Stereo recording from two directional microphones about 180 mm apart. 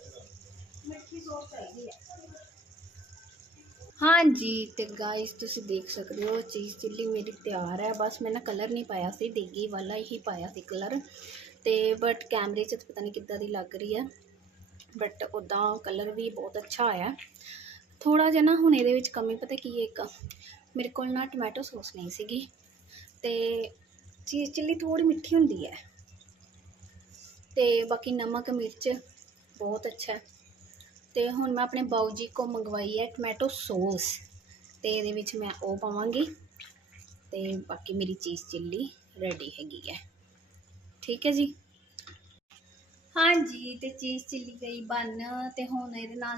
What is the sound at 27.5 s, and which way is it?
Speech, 25° right (ahead or behind).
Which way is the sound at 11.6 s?
35° right (ahead or behind).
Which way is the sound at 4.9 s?
25° right (ahead or behind).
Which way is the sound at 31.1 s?
30° right (ahead or behind).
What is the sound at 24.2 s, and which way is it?
Speech, 40° right (ahead or behind).